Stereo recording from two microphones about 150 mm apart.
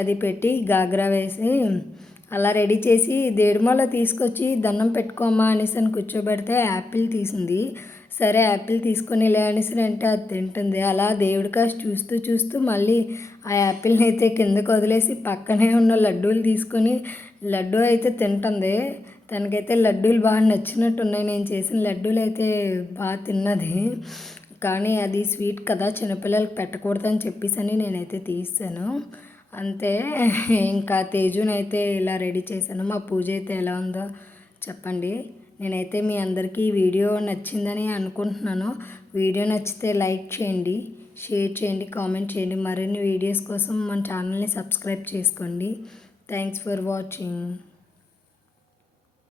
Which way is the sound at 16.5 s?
10° left (ahead or behind).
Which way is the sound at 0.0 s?
15° left (ahead or behind).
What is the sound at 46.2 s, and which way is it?
Speech, 15° left (ahead or behind).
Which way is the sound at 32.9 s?
15° left (ahead or behind).